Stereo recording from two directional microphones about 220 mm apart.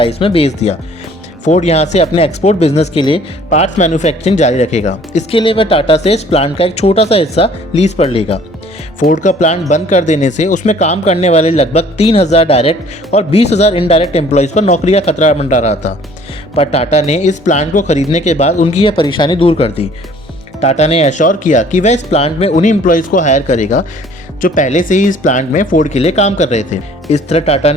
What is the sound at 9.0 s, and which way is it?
Speech, 35° left (ahead or behind).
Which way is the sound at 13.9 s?
30° left (ahead or behind).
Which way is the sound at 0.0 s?
25° left (ahead or behind).